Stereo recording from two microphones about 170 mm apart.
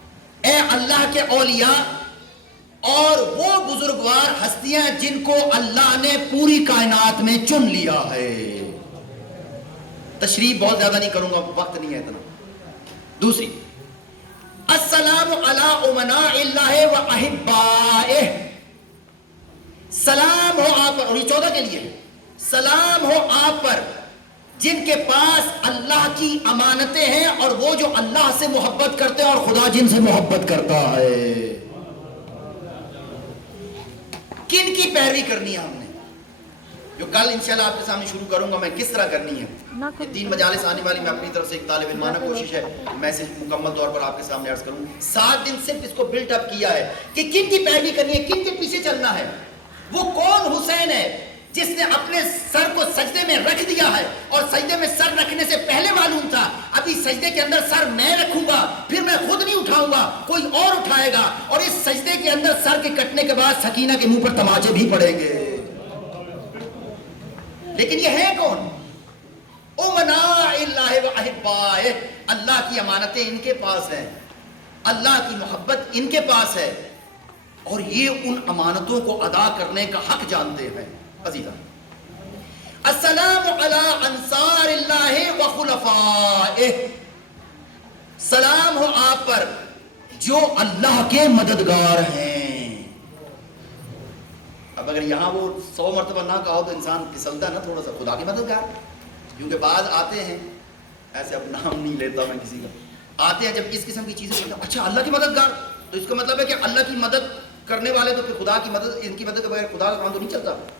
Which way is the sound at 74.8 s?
60° left (ahead or behind).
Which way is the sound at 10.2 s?
55° left (ahead or behind).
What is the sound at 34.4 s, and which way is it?
Speech, 55° left (ahead or behind).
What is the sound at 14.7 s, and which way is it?
A woman's voice, 55° left (ahead or behind).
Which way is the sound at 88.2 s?
60° left (ahead or behind).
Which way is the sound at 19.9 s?
55° left (ahead or behind).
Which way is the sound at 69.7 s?
60° left (ahead or behind).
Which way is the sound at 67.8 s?
60° left (ahead or behind).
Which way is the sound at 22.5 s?
55° left (ahead or behind).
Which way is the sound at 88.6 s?
60° left (ahead or behind).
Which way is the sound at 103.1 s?
55° left (ahead or behind).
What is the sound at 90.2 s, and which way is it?
A man's voice, 60° left (ahead or behind).